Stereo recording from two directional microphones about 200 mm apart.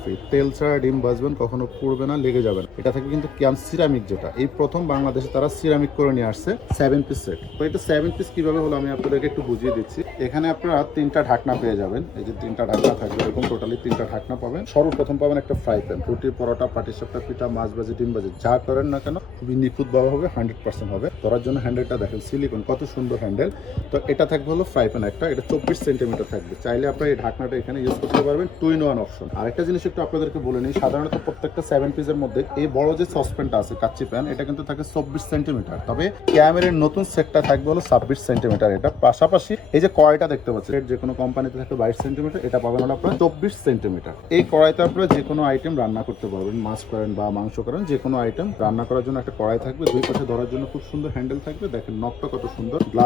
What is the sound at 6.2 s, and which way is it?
Speech, 55° left (ahead or behind).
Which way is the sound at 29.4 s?
Centre (ahead or behind).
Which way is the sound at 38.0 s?
Centre (ahead or behind).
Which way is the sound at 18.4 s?
Centre (ahead or behind).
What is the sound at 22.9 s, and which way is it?
Speech, 55° left (ahead or behind).